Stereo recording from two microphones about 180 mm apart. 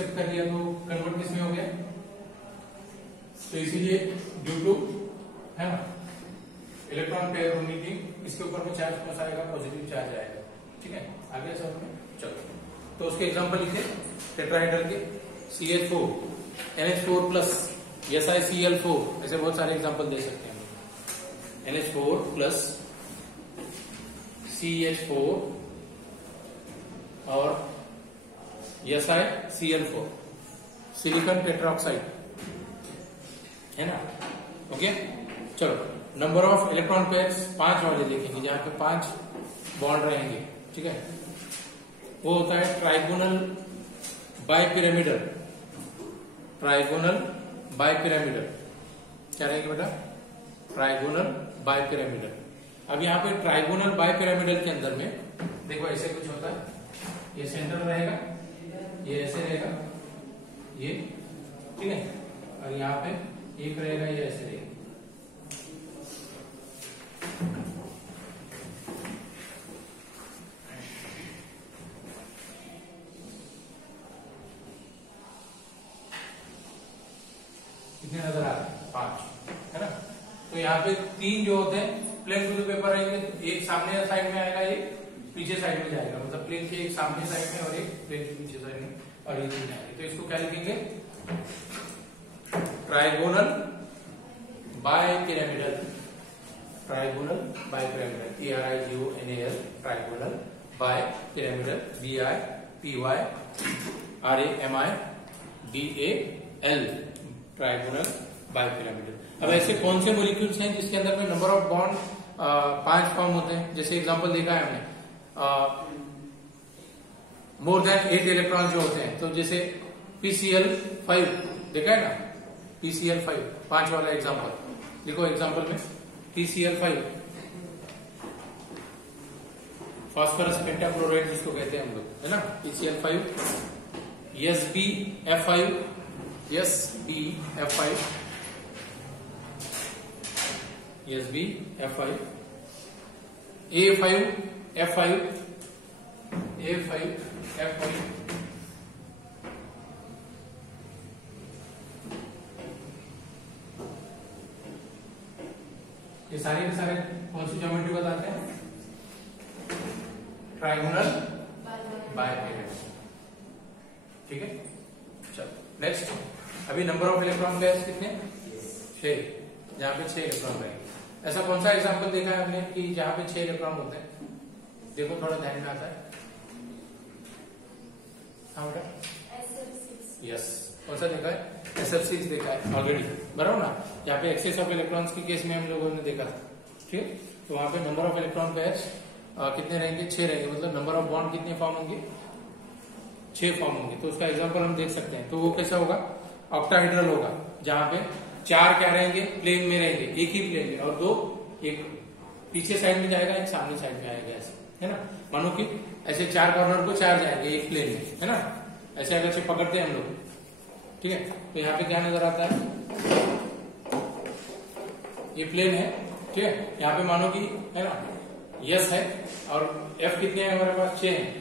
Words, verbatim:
कर लिया तो कन्वर्ट किसमें हो गया, तो इसीलिए ड्यू टू है ना इलेक्ट्रॉन पेयर होने की इसके ऊपर में चार्ज प्लस आएगा, पॉजिटिव चार्ज आएगा। ठीक है, आगे सब में चलो तो उसके एग्जांपल लिखे टेट्राहेड्रल के C H four N H four plus S I C L four, ऐसे बहुत सारे एग्जांपल दे सकते हैं। N H four plus C H four और S I C L four, silicon tetroxide है ना। ओके चलो नंबर ऑफ इलेक्ट्रॉन पेयर्स पांच वाले देखेंगे जहां पे पांच बॉन्ड रहेंगे। ठीक है, वो होता है ट्राइगोनल बाइपिरामिडल, ट्राइगोनल बाइपिरामिडल क्या रहेगा बेटा, ट्राइगोनल बाइपिरामिडल। अब यहाँ पे ट्राइगोनल बाइपिरामिडल के अंदर में देखो ऐसे कुछ होता है, ये सेंटर रहेगा, ये ऐसे रहेगा ये, ठीक है, और यहाँ पे एक रहेगा ये ऐसे रहेगा। कितने नजर आ रहे हैं, पांच है ना। तो यहाँ पे तीन जो होते हैं प्लेन टू द पेपर रहेंगे, एक सामने साइड में आएगा, एक पीछे साइड में जाएगा, मतलब प्लेन के एक सामने साइड में और एक प्लेन के पीछे साइड में, और ये तीन आएंगे। तो इसको क्या लिखेंगे, trigonal bipyramidal, trigonal bipyramidal, T R I ji O N A L, trigonal bipyramidal, B I P Y R A M I D A L, trigonal bipyramidal. अब ऐसे कौन से मॉलिक्यूल्स हैं जिसके अंदर में नंबर ऑफ बॉन्ड पांच form होते हैं, जैसे एग्जांपल देखा है हमने मोर देन एट इलेक्ट्रॉन जो होते हैं, तो जैसे पी सी एल फाइव देखा है ना, पी सी एल फाइव पांच वाला एग्जांपल देखो, एग्जांपल में P C L five phosphorus pentachloride जिसको कहते हैं हम लोग, है ना, P C L five, S B F five, S B F five, S B F five, ए फाइव एफ फाइव, ए फाइव एफ फाइव, ये सारे के सारे कौन सी ज्योमेट्री बताते हैं, ट्राइगोनल बाइपिरामिडल। ठीक है, चलो नेक्स्ट। अभी नंबर ऑफ इलेक्ट्रॉन पेयर्स कितने, छह, जहां पे छह इलेक्ट्रॉन रहेंगे। ऐसा कौन सा एग्जांपल देखा है हमने कि जहां पे छह इलेक्ट्रॉन होते हैं, देखो थोड़ा ध्यान में आता है। हाँ बेटा, यस, कौन सा देखा है, एस एफ सिक्स देखा है ऑलरेडी, बराबर ना। यहाँ पे एक्सेस ऑफ इलेक्ट्रॉन्स के केस में हम लोगों ने देखा था। ठीक, तो वहां पे नंबर ऑफ इलेक्ट्रॉन पेयर्स कितने रहेंगे, छह रहेंगे, मतलब नंबर ऑफ बॉन्ड कितने फॉर्म होंगे, छह फॉर्म होंगे। तो उसका एग्जांपल हम देख सकते हैं। तो वो कैसा होगा, ऑक्टाहेड्रल होगा, जहां पे चार क्या रहेंगे, प्लेन में रहेंगे, एक ही प्लेन में, और दो एक पीछे साइड में जाएगा, एक सामने साइड में आएगा, ऐसे, है ना। मानो कि ऐसे चार कॉर्नर को चार जाएंगे एक प्लेन में, है ना, ऐसे अगर से पकड़ते हैं हम लोग। ठीक है, तो यहाँ पे क्या नजर आता है, ये प्लेन है। ठीक है, यहाँ पे मानो कि है ना, यस है, और एफ कितने हैं हमारे पास, छह है।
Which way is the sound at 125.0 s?
25° left (ahead or behind).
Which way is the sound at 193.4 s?
40° left (ahead or behind).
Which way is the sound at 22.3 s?
40° left (ahead or behind).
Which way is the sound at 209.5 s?
35° left (ahead or behind).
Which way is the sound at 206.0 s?
25° left (ahead or behind).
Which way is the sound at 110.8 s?
25° left (ahead or behind).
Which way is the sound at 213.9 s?
60° left (ahead or behind).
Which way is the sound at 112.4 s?
20° left (ahead or behind).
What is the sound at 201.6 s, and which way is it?
A man's voice, 40° left (ahead or behind).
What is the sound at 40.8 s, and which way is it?
A man's voice, 30° left (ahead or behind).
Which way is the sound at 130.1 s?
45° left (ahead or behind).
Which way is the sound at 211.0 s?
35° left (ahead or behind).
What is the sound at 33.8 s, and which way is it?
A man's voice, 35° left (ahead or behind).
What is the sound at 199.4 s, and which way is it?
A man's voice, 40° left (ahead or behind).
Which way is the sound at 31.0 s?
25° left (ahead or behind).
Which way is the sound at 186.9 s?
45° left (ahead or behind).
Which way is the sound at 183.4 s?
30° left (ahead or behind).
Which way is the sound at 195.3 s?
30° left (ahead or behind).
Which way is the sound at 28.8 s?
40° left (ahead or behind).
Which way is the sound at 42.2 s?
35° left (ahead or behind).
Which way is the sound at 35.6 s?
35° left (ahead or behind).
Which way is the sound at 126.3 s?
40° left (ahead or behind).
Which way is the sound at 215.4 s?
35° left (ahead or behind).